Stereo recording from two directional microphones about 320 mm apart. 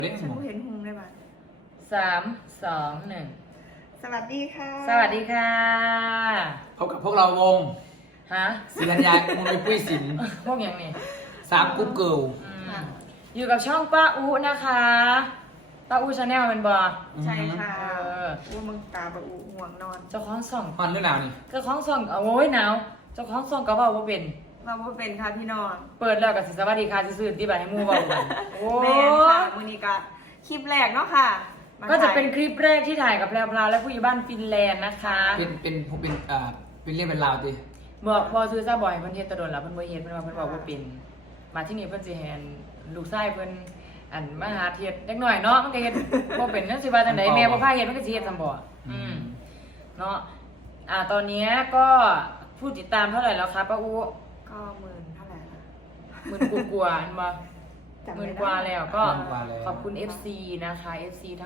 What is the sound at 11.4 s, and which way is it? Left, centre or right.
Speech, centre.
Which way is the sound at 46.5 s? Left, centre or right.
Centre.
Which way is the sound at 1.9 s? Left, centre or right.
Centre.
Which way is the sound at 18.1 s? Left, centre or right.
Centre.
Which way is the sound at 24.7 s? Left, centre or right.
Centre.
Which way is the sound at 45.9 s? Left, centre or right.
Centre.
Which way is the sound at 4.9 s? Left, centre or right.
Centre.